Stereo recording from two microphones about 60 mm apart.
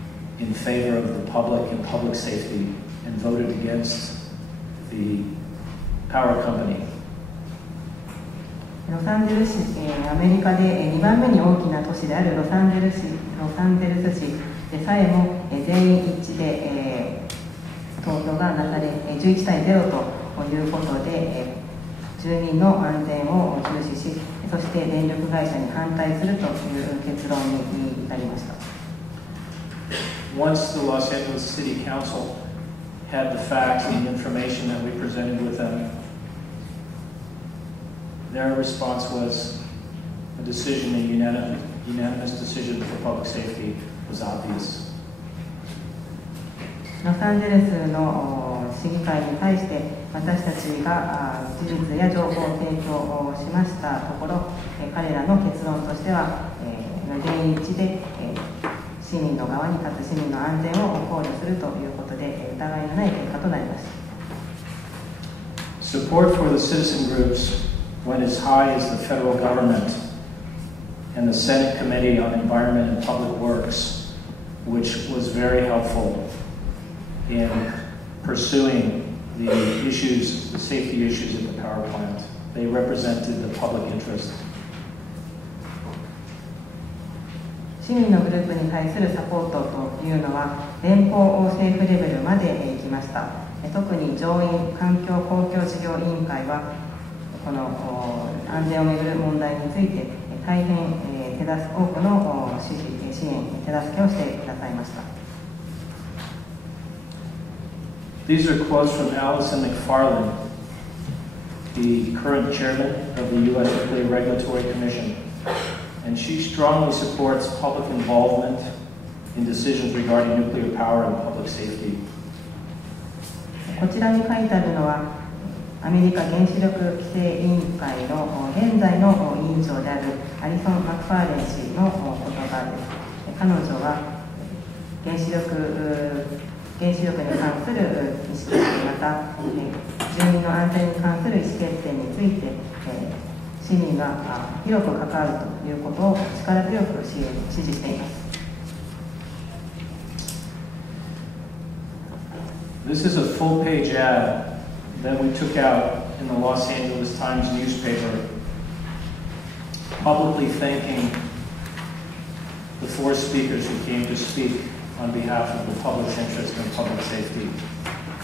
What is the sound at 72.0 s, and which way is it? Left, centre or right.
A man's voice, left.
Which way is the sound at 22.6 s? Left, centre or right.
Left.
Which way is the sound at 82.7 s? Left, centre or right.
Left.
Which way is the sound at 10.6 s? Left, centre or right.
Left.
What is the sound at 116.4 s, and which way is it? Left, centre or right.
A man's voice, left.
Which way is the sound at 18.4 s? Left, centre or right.
Left.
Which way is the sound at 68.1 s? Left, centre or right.
Left.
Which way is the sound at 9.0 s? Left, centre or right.
Left.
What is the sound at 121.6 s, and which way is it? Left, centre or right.
A man's voice, centre.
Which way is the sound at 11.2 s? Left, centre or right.
Left.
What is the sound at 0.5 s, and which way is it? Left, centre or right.
A woman's voice, left.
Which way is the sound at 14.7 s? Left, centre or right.
Left.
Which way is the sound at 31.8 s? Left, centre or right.
Left.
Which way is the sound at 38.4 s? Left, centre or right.
Left.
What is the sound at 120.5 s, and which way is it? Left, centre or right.
A man's voice, left.